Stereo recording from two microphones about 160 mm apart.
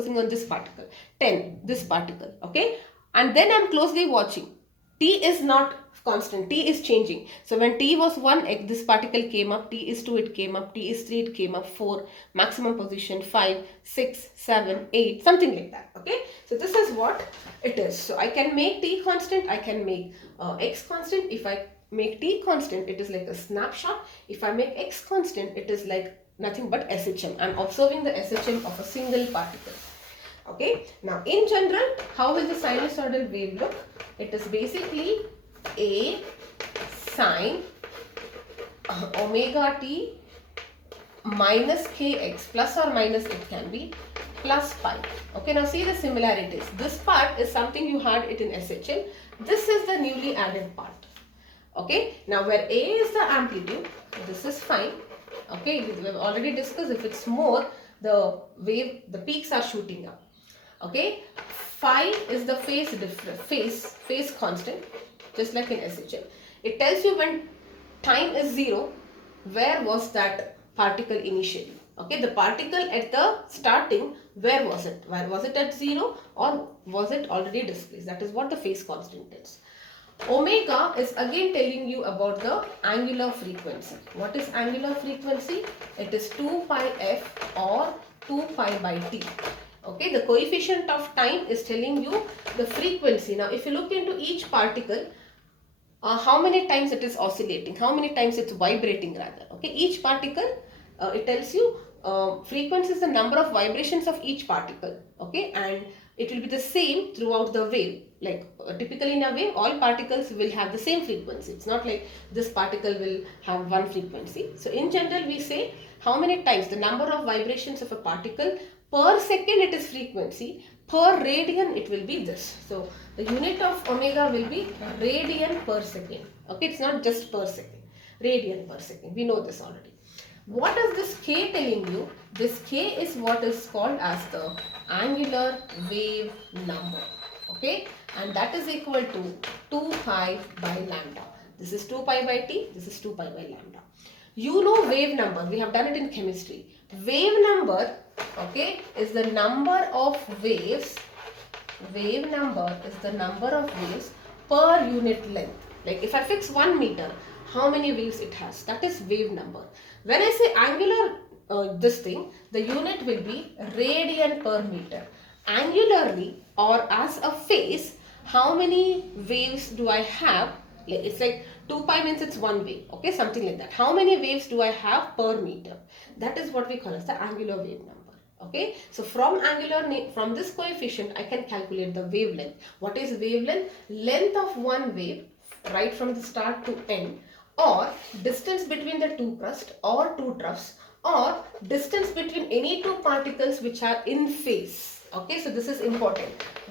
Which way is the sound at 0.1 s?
50° left (ahead or behind).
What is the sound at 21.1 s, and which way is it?
A woman's voice, 25° left (ahead or behind).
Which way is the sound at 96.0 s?
50° left (ahead or behind).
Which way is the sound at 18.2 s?
50° left (ahead or behind).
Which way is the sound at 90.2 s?
50° left (ahead or behind).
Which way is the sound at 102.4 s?
50° left (ahead or behind).